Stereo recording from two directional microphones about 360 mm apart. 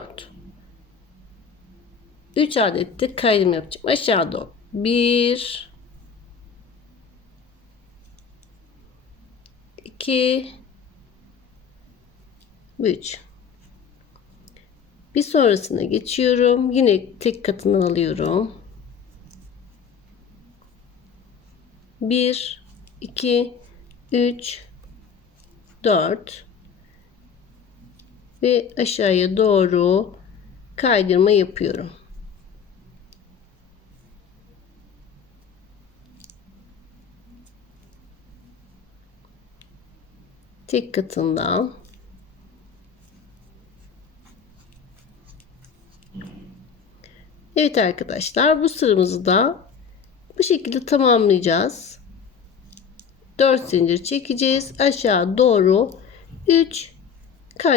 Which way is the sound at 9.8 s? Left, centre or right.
Centre.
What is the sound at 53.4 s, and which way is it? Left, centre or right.
Speech, centre.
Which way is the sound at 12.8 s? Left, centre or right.
Centre.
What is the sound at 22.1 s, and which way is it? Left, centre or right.
Speech, centre.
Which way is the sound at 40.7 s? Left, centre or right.
Centre.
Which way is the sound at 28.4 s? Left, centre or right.
Centre.